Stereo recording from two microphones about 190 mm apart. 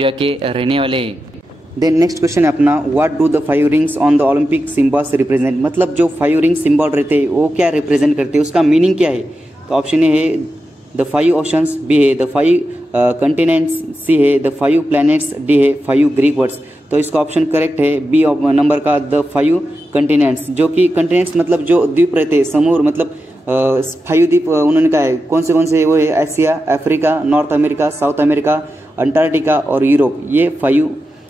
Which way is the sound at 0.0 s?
30° right (ahead or behind).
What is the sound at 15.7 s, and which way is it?
A man's voice, 10° right (ahead or behind).